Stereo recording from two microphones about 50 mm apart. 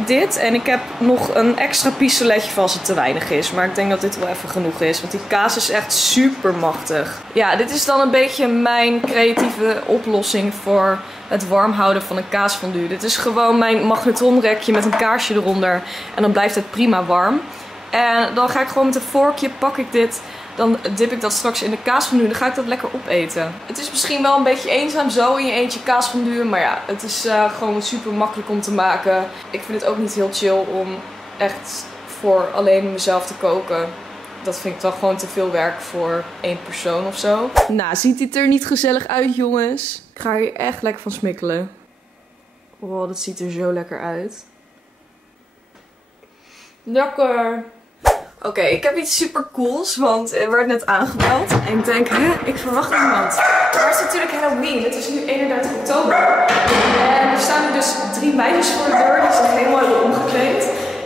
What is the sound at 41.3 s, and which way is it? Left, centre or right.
Speech, right.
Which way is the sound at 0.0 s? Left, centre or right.
Centre.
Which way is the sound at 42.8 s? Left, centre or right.
Centre.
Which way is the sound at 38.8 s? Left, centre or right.
Left.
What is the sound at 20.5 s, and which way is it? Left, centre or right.
A woman's voice, centre.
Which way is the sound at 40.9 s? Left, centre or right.
Right.